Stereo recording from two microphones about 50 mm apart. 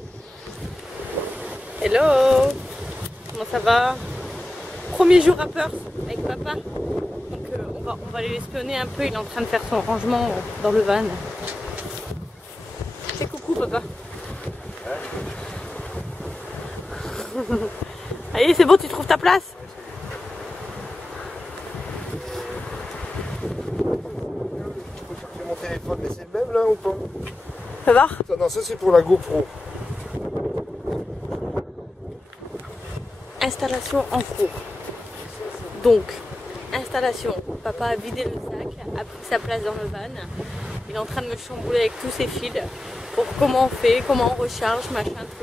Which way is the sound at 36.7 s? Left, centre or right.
Centre.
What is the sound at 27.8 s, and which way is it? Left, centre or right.
Speech, left.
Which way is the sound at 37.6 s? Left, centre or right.
Centre.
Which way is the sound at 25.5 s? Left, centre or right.
Centre.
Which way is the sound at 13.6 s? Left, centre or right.
Centre.